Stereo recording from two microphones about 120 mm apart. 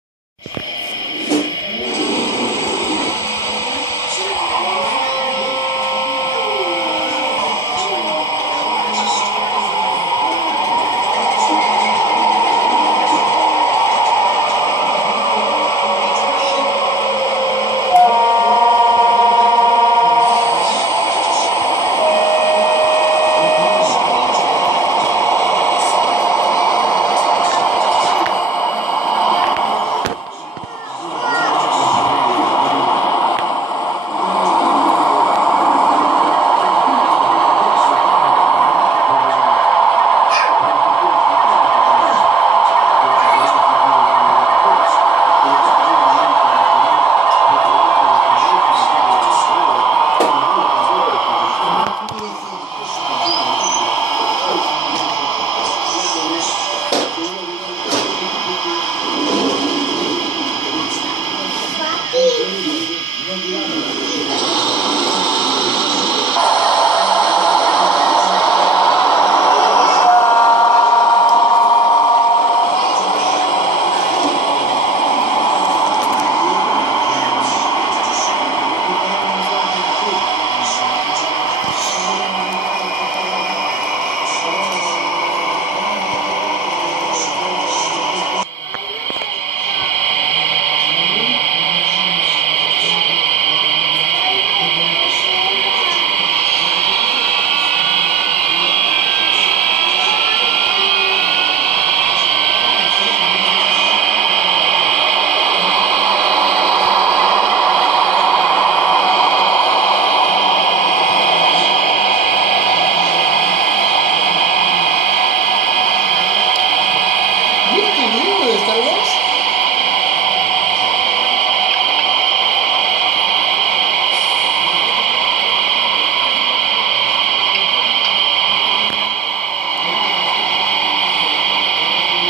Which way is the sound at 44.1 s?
20° left (ahead or behind).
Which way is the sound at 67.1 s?
10° right (ahead or behind).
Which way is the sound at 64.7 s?
10° right (ahead or behind).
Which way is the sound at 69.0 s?
15° left (ahead or behind).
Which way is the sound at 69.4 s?
25° left (ahead or behind).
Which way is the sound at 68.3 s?
40° left (ahead or behind).